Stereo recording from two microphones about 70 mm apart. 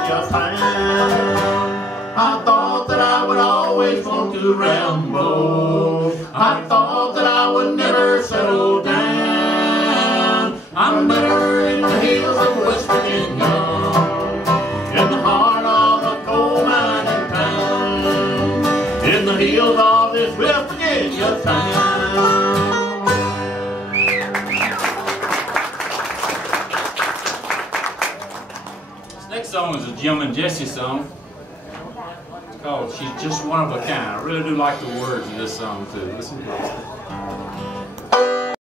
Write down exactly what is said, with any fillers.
Just I thought that I would always want to ramble. I thought that I would never settle down. I'm better in the hills of West Virginia, in the heart of a coal mining town, in the hills of this West Virginia town. This next song is a Jim and Jesse song. It's called She's Just One of a Kind. I really do like the words of this song too. Listen to this.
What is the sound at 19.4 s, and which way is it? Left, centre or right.
Music, centre.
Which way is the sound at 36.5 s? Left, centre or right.
Left.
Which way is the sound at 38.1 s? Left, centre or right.
Left.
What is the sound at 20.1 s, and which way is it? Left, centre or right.
Music, left.